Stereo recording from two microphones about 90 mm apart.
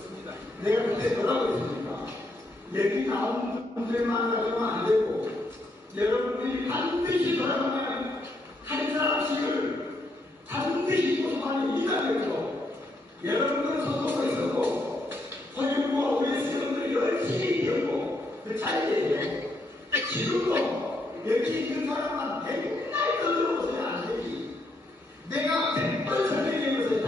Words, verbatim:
내가 그때 뭐라고 했습니까? 여기 나온 분들만 가서는 안 되고 여러분들이 반드시 돌아가면 한 사람씩을 반드시 고소하는 이단에서 여러분들은 선거가 있었고 소유부와 우리 수령들이 열심히 배우고 그 자리에 지금도 여기 있는 사람만 맨날 떠들어보세요. 안 되지. 내가 백 번 설명해보세요.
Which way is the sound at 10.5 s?
25° right (ahead or behind).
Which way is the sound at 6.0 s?
20° right (ahead or behind).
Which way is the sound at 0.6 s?
20° right (ahead or behind).